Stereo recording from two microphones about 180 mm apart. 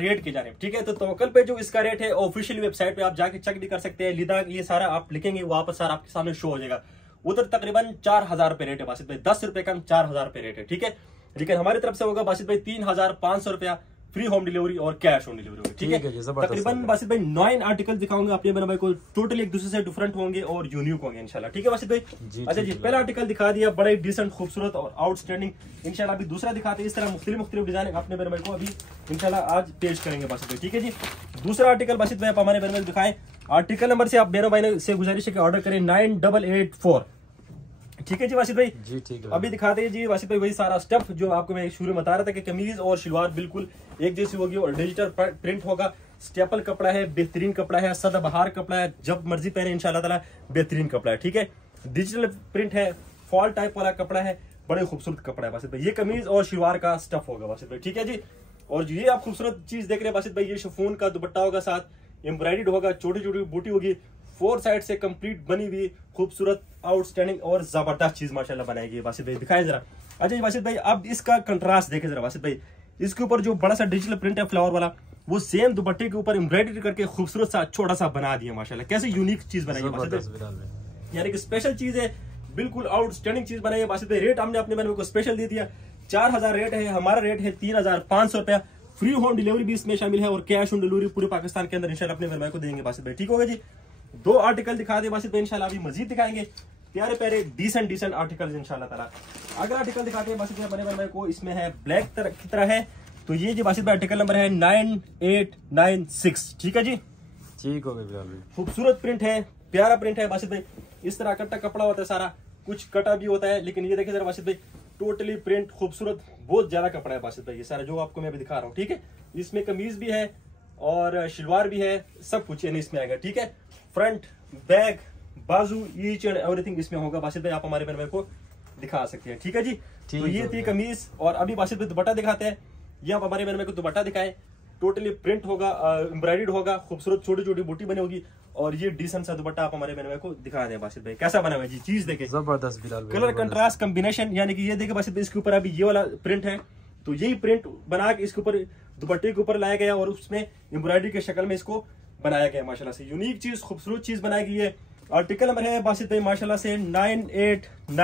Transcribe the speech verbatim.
Rate किए जा रहे हैं। ठीक है, तो तवक्कल पे जो इसका रेट है ऑफिशियल वेबसाइट पे आप जाके चेक भी कर सकते हैं। लिदा ये सारा आप लिखेंगे वहां पर सारा आपके सामने शो हो जाएगा। उधर तकरीबन चार हजार रुपए रेट है बासित भाई, दस रुपए कम चार हजार रुपए रेट है। ठीक है, लेकिन हमारी तरफ से होगा बासित भाई तीन हजार पांच सौ रुपया फ्री होम डिलीवरी और कैश होम डिलीवरी होगी। ठीक है, तकरीबन बासित भाई नाइन आर्टिकल दिखाऊंगा अपने बना भाई को, टोटली एक दूसरे से डिफरेंट होंगे और यूनिक होंगे इंशाल्लाह। ठीक है बासित भाई, अच्छा जी पहला आर्टिकल दिखा दिया, बड़ा ही डिसेंट खूबसूरत और आउटस्टैंडिंग। इंशाल्लाह अभी दूसरा दिखाते हैं। इस तरह मुख्तलिफ मुख्तलिफ डिजाइन अपने बना भाई को अभी इंशाल्लाह आज पेश करेंगे बासित भाई। ठीक है जी, दूसरा आर्टिकल बासित भाई आप हमारे बना भाई दिखाएं। आर्टिकल नंबर से आप मेरे भाई से गुजारिश है कि ऑर्डर करें नाइन डबल एट फोर। ठीक है जी वासिद भाई जी, ठीक है। अभी दिखाते हैं जी वासिद भाई वही सारा स्टफ जो आपको मैं शुरू में बता रहा था कि कमीज और शलवार बिल्कुल एक जैसी होगी और डिजिटल प्रिंट होगा। स्टेपल कपड़ा है, बेहतरीन कपड़ा है, सदाबहार कपड़ा है, जब मर्जी पहने इंशाल्लाह ताला बेहतरीन कपड़ा है। ठीक है, डिजिटल प्रिंट है, फॉल टाइप वाला कपड़ा है, बड़े खूबसूरत कपड़ा है वासिद भाई। ये कमीज और शलवार का स्टफ होगा वासिद भाई। ठीक है जी, और ये आप खूबसूरत चीज देख रहे हैं वासिद भाई, ये शिफॉन का दुपट्टा होगा, साथ एम्ब्रॉयडर्ड होगा, छोटी छोटी बूटी होगी, फोर साइड से कंप्लीट बनी हुई खूबसूरत आउटस्टैंडिंग और जबरदस्त चीज माशाल्लाह बनाएगी वासिद भाई। दिखाएं जरा। अच्छा जी वासिद भाई, अब इसका कंट्रास्ट देखें जरा वासिद भाई। इसके ऊपर जो बड़ा सा डिजिटल प्रिंट है फ्लावर वाला, वो सेम दुपट्टे के ऊपर एम्ब्रॉयडरी करके खूबसूरत सा छोटा सा बना दिया माशाल्लाह। कैसे यूनिक चीज बनाई है वासिद भाई, यानी कि स्पेशल चीज है, बिल्कुल आउटस्टैंडिंग चीज बनाई है वासिद भाई। रेट हमने अपने बहनों को स्पेशल दे दिया, चार हजार रेट है, हमारा रेट है तीन हजार पांच सौ रुपया। फ्री होम डिलीवरी भी इसमें शामिल है और कैश ऑन डिलीवरी पूरे पाकिस्तान के अंदर इंशाल्लाह अपने बहनों को देंगे वासिद भाई। ठीक होगा जी, दो आर्टिकल दिखा दे वासिद भाई, इंशाल्लाह अभी मजीद दिखाएंगे प्यारे प्यारे डिसेंट डिसेंट आर्टिकल इंशाल्लाह ताला। अगला आर्टिकल दिखाते हैं वासिद भाई अपने बहनों को, इसमें है ब्लैक तरह की तरह है, तो ये जी वासिद भाई आर्टिकल नंबर है नाइन एट नाइन सिक्स। ठीक है जी, ठीक हो गया। खूबसूरत प्रिंट है, प्यारा प्रिंट है वासिद भाई। इस तरह कट्टा कपड़ा होता है, सारा कुछ कटा भी होता है, लेकिन ये देखिए जरा वासिद भाई टोटली प्रिंट खूबसूरत, बहुत ज्यादा कपड़ा है वासिद भाई। ये सारा जो आपको मैं अभी दिखा रहा हूँ। ठीक है, इसमें कमीज भी है और शलवार भी है, सब कुछ यानी इसमें आएगा। ठीक है, फ्रंट बैक बाजू ईच एंड एवरीथिंग इसमें होगा वासिद भाई, आप हमारे बहन को दिखा सकते हैं। ठीक है जी, तो ये थी कमीज। और अभी वासिद भाई दुपट्टा दिखाते हैं। ये आप हमारे बहन को दुपट्टा दिखाएं, टोटली प्रिंट होगा, एम्ब्रॉयडर्ड होगा, खूबसूरत छोटी छोटी बूटी बनी होगी और ये डिसेंट सा दुपट्टा आप हमारे बहन को दिखा दें वासिद भाई। कैसा बना हुआ जी, चीज देखे जबरदस्त, कलर कंट्रास्ट कॉम्बिनेशन, यानी कि ये देखे वासिद भाई इसके ऊपर अभी ये वाला प्रिंट है, तो यही प्रिंट बना के इसके ऊपर दुपट्टे के ऊपर लाया गया और उसमें एम्ब्रॉयडरी के शक्ल में इसको बनाया गया माशाल्लाह से। यूनिक चीज, खूबसूरत चीज बनाई गई है। आर्टिकल नंबर है वासिद भाई माशाल्लाह से नाइन एट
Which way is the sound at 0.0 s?
Centre (ahead or behind).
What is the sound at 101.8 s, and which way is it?
A man's voice, centre (ahead or behind).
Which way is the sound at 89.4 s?
30° right (ahead or behind).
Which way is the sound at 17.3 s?
30° right (ahead or behind).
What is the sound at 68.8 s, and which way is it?
Speech, 20° left (ahead or behind).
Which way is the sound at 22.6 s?
Centre (ahead or behind).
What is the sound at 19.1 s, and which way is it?
A man's voice, centre (ahead or behind).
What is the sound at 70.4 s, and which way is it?
Speech, 5° left (ahead or behind).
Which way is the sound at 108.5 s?
Centre (ahead or behind).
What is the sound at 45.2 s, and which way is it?
Speech, centre (ahead or behind).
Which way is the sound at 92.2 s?
20° left (ahead or behind).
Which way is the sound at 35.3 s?
25° right (ahead or behind).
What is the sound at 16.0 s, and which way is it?
Speech, 20° left (ahead or behind).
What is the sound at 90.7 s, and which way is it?
A man's voice, centre (ahead or behind).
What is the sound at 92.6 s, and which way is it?
A man's voice, 5° left (ahead or behind).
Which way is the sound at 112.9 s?
Centre (ahead or behind).